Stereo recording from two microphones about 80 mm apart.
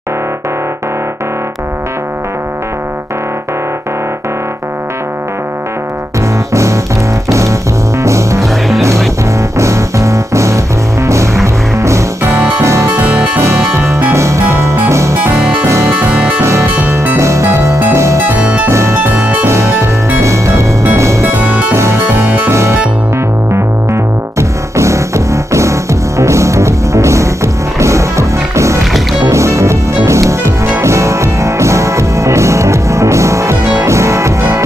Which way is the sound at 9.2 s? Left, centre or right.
Right.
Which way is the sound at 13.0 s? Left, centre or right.
Centre.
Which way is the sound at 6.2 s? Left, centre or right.
Right.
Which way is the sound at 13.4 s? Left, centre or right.
Right.